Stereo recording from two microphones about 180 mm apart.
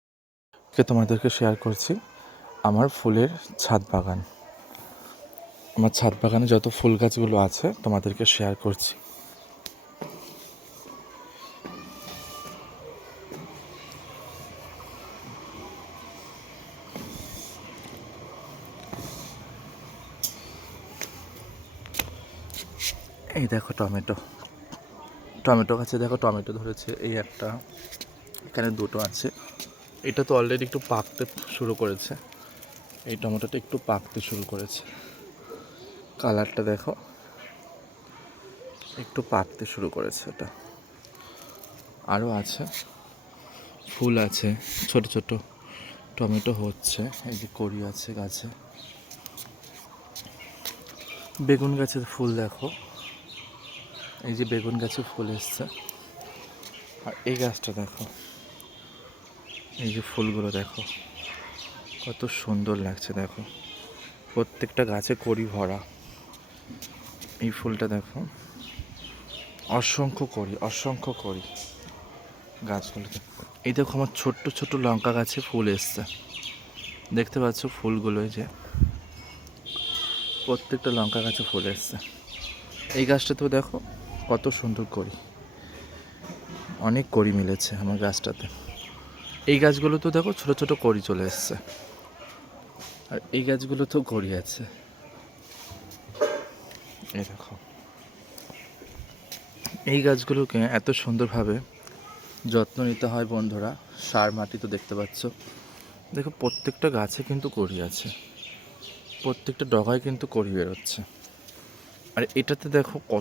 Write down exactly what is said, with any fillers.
কে তোমাদেরকে শেয়ার করছি আমার ফুলের ছাদ বাগান। আমার ছাদ বাগানে যত ফুল গাছগুলো আছে তোমাদেরকে শেয়ার করছি। এই দেখো টমেটো, টমেটো গাছে দেখো টমেটো ধরেছে, এই একটা, এখানে দুটো আছে। এটা তো অলরেডি একটু পাকতে শুরু করেছে, এই টমেটোটা একটু পাকতে শুরু করেছে, কালারটা দেখো একটু পাকতে শুরু করেছে। এটা আরও আছে, ফুল আছে, ছোট ছোট টমেটো হচ্ছে, এই যে কড়ি আছে গাছে। বেগুন গাছের ফুল দেখো, এই যে বেগুন গাছে ফুল এসছে। আর এই গাছটা দেখো, এই যে ফুলগুলো দেখো কত সুন্দর লাগছে। দেখো প্রত্যেকটা গাছে কড়ি ভরা। এই ফুলটা দেখো, অসংখ্য কড়ি, অসংখ্য কড়ি গাছগুলোতে। এই দেখো আমার ছোট্ট ছোট লঙ্কা গাছে ফুল এসছে, দেখতে পাচ্ছ ফুলগুলো, এই যে প্রত্যেকটা লঙ্কা গাছে ফুল এসছে। এই গাছটাতেও দেখো কত সুন্দর কড়ি, অনেক কড়ি মিলেছে আমার গাছটাতে। এই গাছগুলোতেও দেখো ছোটো ছোটো কড়ি চলে এসছে, আর এই গাছগুলোতেও কড়ি আছে। এই দেখো এই গাছগুলোকে এত সুন্দরভাবে যত্ন নিতে হয় বন্ধুরা। সার মাটি তো দেখতে পাচ্ছ, দেখো প্রত্যেকটা গাছে কিন্তু কড়ি আছে, প্রত্যেকটা ডগায় কিন্তু কড়ি বেরোচ্ছে। আর এটাতে দেখো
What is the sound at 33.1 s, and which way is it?
Speech, 30° left (ahead or behind).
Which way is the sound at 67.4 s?
5° left (ahead or behind).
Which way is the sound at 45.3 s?
50° left (ahead or behind).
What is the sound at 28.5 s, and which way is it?
Speech, 15° left (ahead or behind).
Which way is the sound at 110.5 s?
25° left (ahead or behind).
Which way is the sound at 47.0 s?
20° left (ahead or behind).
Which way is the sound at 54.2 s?
20° left (ahead or behind).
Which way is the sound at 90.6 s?
Centre (ahead or behind).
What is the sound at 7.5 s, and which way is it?
Speech, 15° left (ahead or behind).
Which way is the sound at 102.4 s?
20° left (ahead or behind).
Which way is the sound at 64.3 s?
10° left (ahead or behind).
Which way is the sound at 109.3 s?
25° right (ahead or behind).